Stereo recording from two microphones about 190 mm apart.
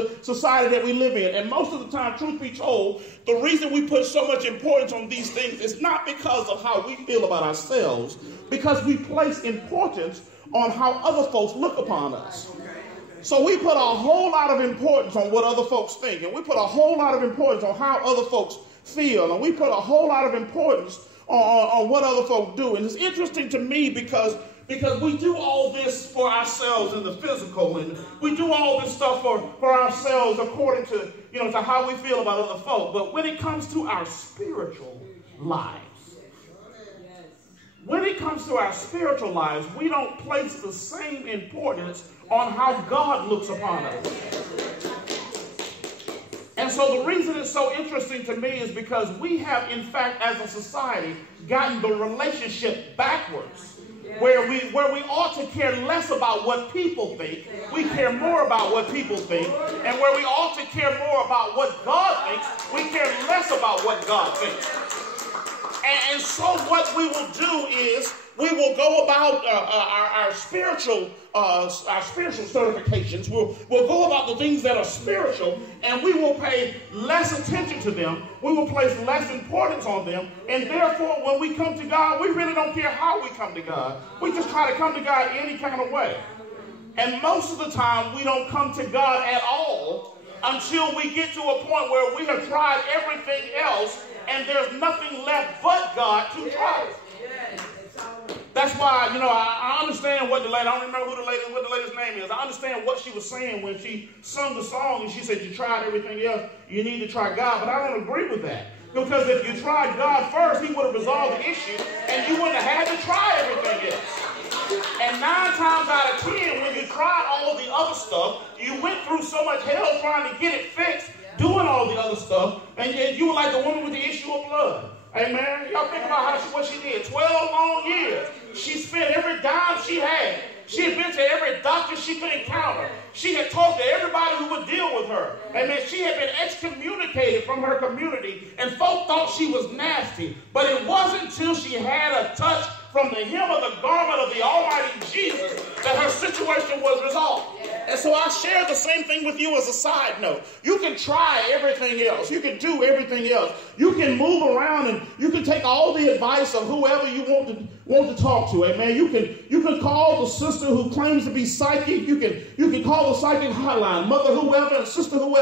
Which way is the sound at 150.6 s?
20° right (ahead or behind).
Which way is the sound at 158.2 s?
25° right (ahead or behind).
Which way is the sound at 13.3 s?
20° right (ahead or behind).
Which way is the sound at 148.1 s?
40° right (ahead or behind).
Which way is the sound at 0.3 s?
20° right (ahead or behind).